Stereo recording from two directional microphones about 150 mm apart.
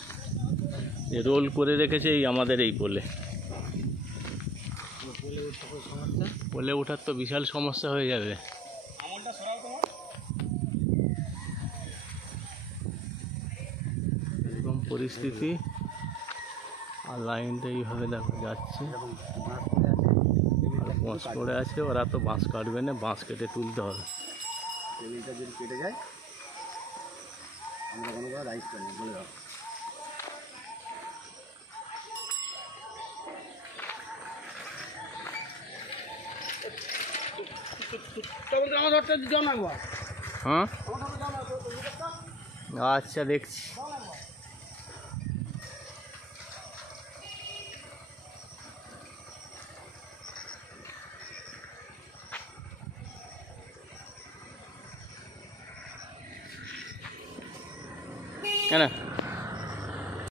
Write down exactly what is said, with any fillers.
Role করে রেখেছে এই আমাদের এই পোলে। পোলে ওঠার তো বিশাল সমস্যা হয়ে যাবে। এরকম পরিস্থিতি, আর লাইনটা এইভাবে দেখো যাচ্ছে, বাঁশ পড়ে আছে। ওরা তো বাঁশ কাটবে না, বাঁশ কেটে তুলতে হবে। যদি কেটে যায় আমরা কোনো দায়িত্ব নেই বলে দাও। হ্যাঁ আচ্ছা দেখছি। কেন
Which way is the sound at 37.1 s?
50° left (ahead or behind).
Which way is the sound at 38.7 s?
90° left.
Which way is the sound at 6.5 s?
10° right (ahead or behind).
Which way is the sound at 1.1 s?
5° right (ahead or behind).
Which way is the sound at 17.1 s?
Centre (ahead or behind).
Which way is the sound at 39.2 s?
40° left (ahead or behind).